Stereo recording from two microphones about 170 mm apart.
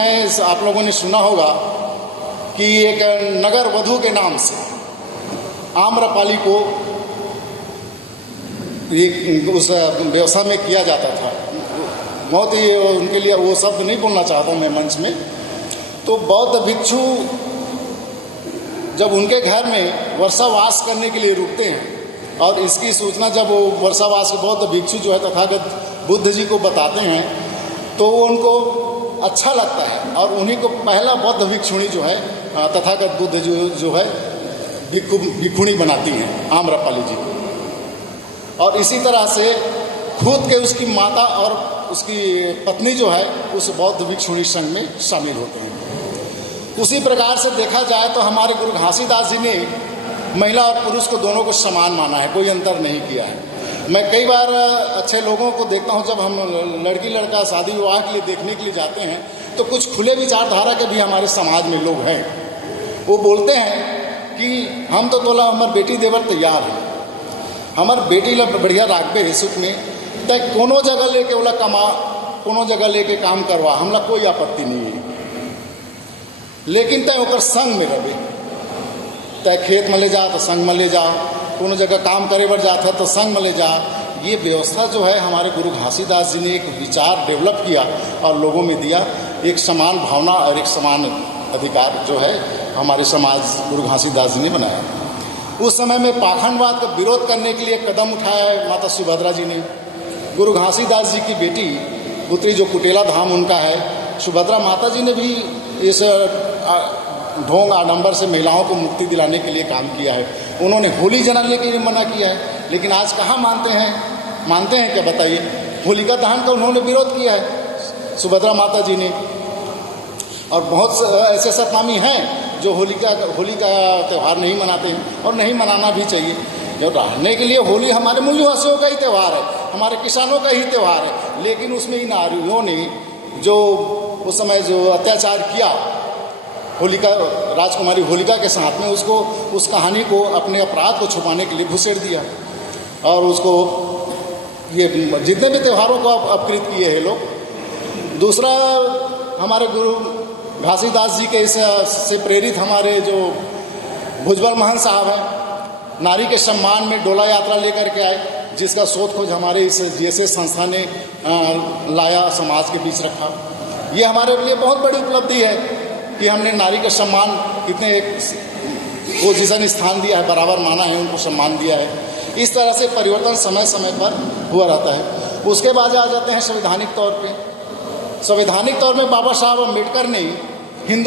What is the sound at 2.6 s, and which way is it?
A man's voice, 35° right (ahead or behind).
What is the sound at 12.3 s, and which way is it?
A man's voice, 35° right (ahead or behind).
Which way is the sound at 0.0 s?
35° right (ahead or behind).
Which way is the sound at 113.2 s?
35° right (ahead or behind).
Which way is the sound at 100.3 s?
35° right (ahead or behind).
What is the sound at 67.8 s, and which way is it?
A man's voice, 35° right (ahead or behind).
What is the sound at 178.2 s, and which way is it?
A man's voice, 35° right (ahead or behind).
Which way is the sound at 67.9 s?
35° right (ahead or behind).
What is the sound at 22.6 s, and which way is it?
A man's voice, 35° right (ahead or behind).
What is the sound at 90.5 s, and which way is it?
A man's voice, 35° right (ahead or behind).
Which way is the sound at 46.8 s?
35° right (ahead or behind).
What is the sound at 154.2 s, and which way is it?
A man's voice, 35° right (ahead or behind).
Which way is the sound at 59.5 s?
35° right (ahead or behind).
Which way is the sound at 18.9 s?
35° right (ahead or behind).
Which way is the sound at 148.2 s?
35° right (ahead or behind).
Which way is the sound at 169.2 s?
35° right (ahead or behind).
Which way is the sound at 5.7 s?
35° right (ahead or behind).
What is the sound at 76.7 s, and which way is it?
A man's voice, 35° right (ahead or behind).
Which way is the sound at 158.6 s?
35° right (ahead or behind).